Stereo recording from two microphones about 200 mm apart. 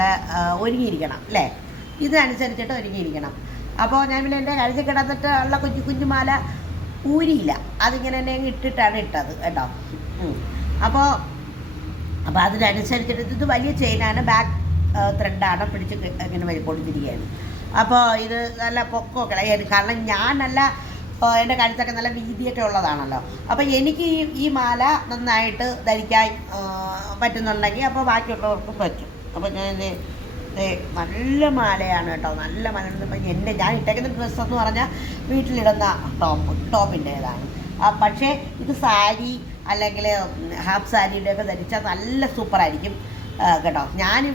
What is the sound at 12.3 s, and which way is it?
A woman's voice, 15° right (ahead or behind).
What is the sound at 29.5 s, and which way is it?
A man's voice, 5° right (ahead or behind).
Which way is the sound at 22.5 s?
15° right (ahead or behind).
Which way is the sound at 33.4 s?
15° right (ahead or behind).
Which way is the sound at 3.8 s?
15° right (ahead or behind).